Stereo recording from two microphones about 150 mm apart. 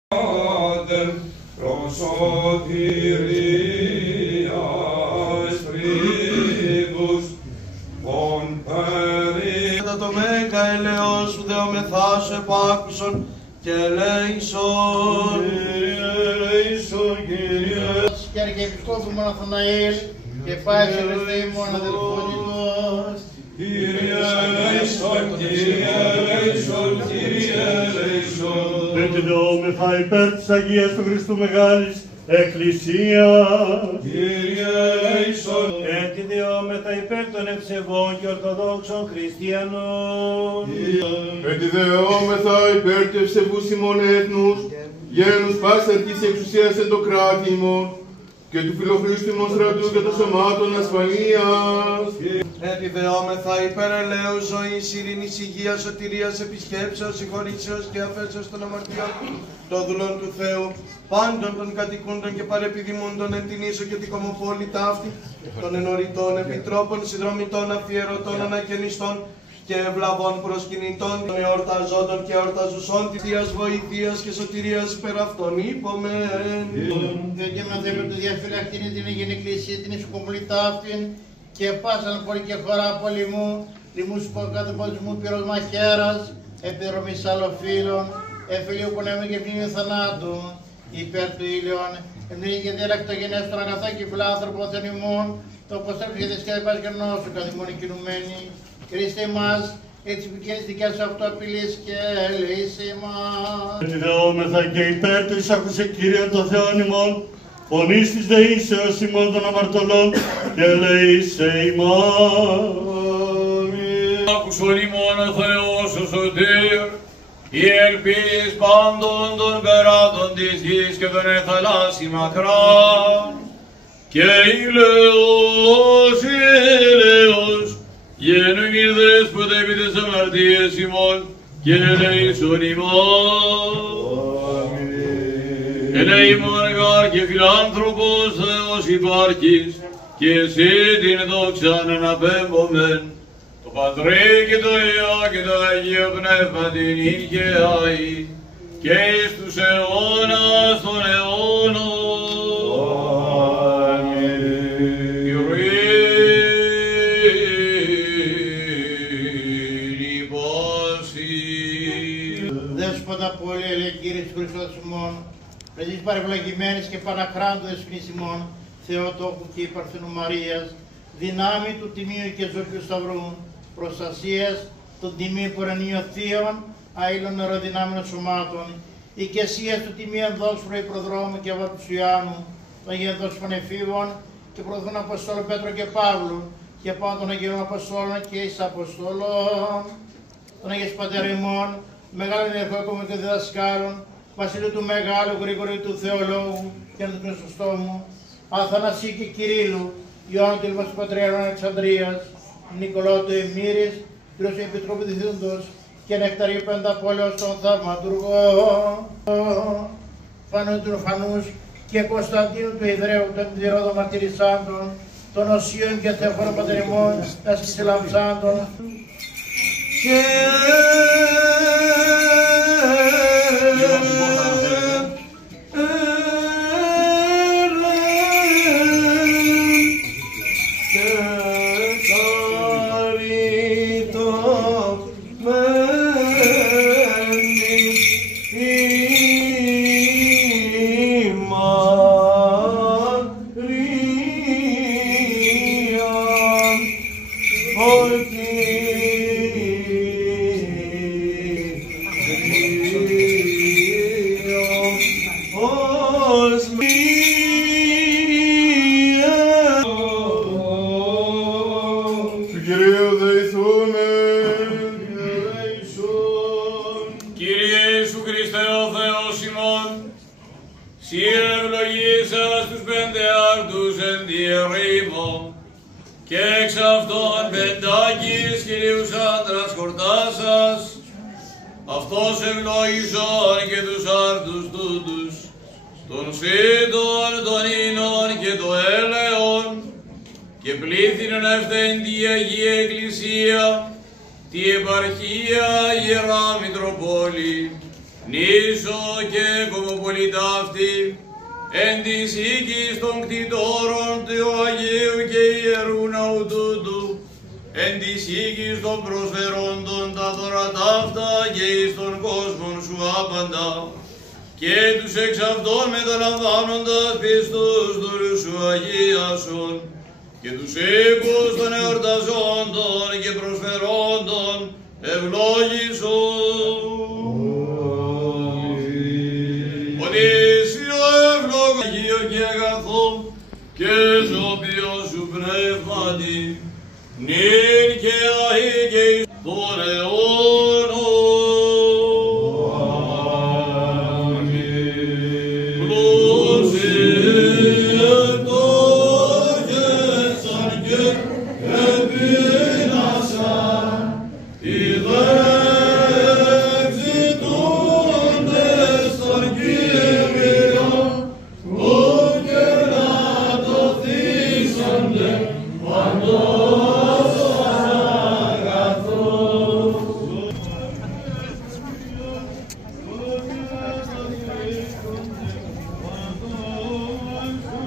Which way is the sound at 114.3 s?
5° right (ahead or behind).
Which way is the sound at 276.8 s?
10° right (ahead or behind).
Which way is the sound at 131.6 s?
Centre (ahead or behind).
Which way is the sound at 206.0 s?
10° left (ahead or behind).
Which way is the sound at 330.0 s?
Centre (ahead or behind).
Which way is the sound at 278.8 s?
10° right (ahead or behind).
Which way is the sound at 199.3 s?
10° left (ahead or behind).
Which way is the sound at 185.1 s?
5° left (ahead or behind).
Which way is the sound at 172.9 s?
Centre (ahead or behind).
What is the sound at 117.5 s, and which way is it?
A man's voice, centre (ahead or behind).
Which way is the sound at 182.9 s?
5° left (ahead or behind).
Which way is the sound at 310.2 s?
Centre (ahead or behind).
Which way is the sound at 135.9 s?
Centre (ahead or behind).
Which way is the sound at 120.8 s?
Centre (ahead or behind).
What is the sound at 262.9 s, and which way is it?
Male singing, 20° left (ahead or behind).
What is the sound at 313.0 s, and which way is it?
Chant, 5° right (ahead or behind).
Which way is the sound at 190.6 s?
5° left (ahead or behind).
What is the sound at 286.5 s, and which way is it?
Mantra, centre (ahead or behind).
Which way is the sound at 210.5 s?
10° right (ahead or behind).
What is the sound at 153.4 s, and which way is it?
Mantra, 20° right (ahead or behind).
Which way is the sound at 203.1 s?
10° left (ahead or behind).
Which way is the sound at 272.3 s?
Centre (ahead or behind).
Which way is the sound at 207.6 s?
5° left (ahead or behind).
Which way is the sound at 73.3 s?
5° right (ahead or behind).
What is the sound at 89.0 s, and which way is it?
A man's voice, 5° right (ahead or behind).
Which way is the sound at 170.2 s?
Centre (ahead or behind).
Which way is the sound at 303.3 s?
5° right (ahead or behind).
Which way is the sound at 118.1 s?
Centre (ahead or behind).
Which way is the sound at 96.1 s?
Centre (ahead or behind).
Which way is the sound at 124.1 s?
Centre (ahead or behind).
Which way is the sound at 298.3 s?
5° right (ahead or behind).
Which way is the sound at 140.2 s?
5° right (ahead or behind).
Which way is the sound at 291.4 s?
Centre (ahead or behind).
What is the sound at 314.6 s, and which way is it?
Chant, centre (ahead or behind).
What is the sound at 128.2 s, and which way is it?
Mantra, centre (ahead or behind).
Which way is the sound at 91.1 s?
5° right (ahead or behind).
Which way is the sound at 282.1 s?
10° right (ahead or behind).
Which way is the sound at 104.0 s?
5° right (ahead or behind).